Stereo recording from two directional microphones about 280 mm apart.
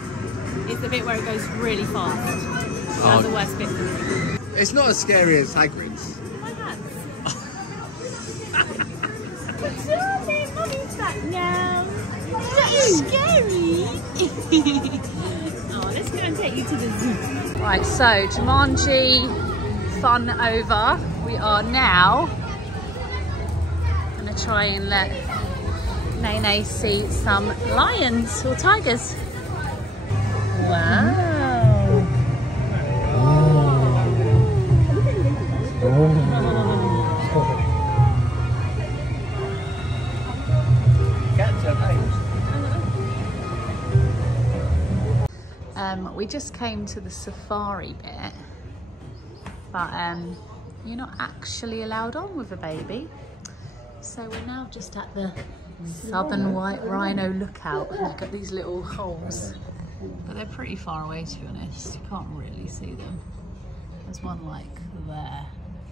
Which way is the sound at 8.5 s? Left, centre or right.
Left.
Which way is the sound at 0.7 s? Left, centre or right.
Centre.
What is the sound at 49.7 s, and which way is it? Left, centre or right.
A woman's voice, centre.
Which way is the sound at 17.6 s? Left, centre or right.
Centre.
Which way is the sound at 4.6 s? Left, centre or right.
Left.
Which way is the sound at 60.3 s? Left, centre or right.
Centre.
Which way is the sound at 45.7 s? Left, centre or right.
Centre.